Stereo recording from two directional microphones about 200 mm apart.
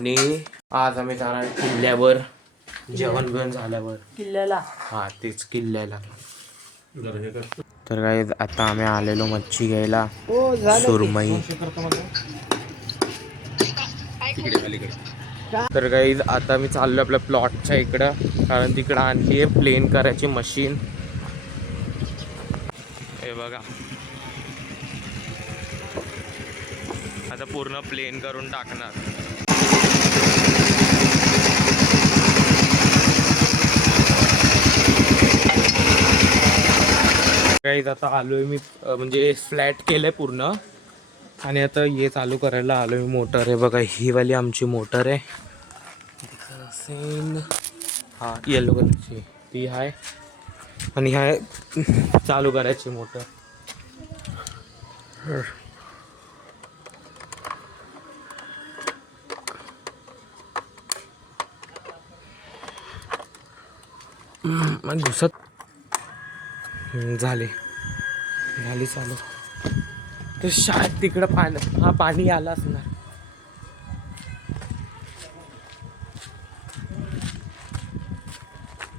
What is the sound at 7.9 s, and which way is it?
Speech, 15° left (ahead or behind).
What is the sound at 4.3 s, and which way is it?
Speech, 10° right (ahead or behind).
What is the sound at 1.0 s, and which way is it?
Speech, 20° right (ahead or behind).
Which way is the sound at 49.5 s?
25° right (ahead or behind).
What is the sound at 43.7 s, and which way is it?
Speech, 10° left (ahead or behind).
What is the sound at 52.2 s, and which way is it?
Speech, 30° right (ahead or behind).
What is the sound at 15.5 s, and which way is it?
Speech, 20° right (ahead or behind).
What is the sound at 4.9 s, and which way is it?
Speech, 20° right (ahead or behind).